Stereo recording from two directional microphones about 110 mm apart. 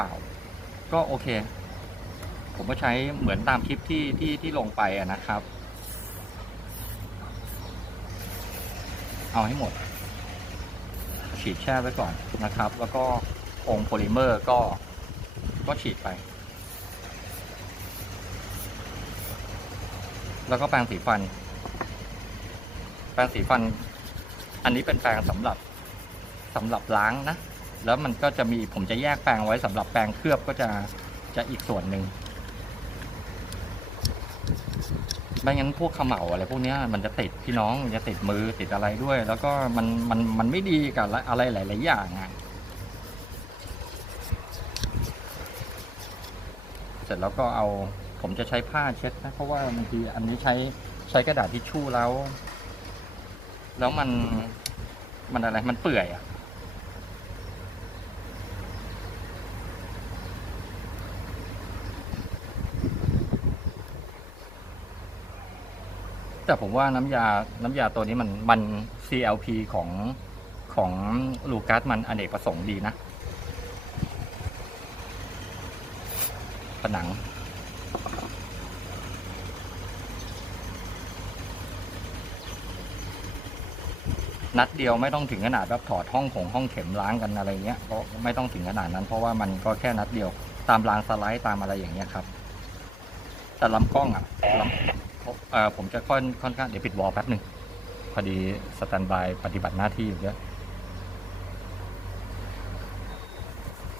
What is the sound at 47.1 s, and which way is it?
A man's voice, centre (ahead or behind).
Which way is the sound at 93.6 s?
Centre (ahead or behind).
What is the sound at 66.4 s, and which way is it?
Speech, centre (ahead or behind).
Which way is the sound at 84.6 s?
Centre (ahead or behind).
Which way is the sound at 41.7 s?
Centre (ahead or behind).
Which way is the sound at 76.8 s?
5° left (ahead or behind).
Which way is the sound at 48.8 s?
25° left (ahead or behind).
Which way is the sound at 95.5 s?
5° left (ahead or behind).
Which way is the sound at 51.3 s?
25° left (ahead or behind).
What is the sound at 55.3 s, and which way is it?
A man's voice, centre (ahead or behind).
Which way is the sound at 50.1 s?
40° left (ahead or behind).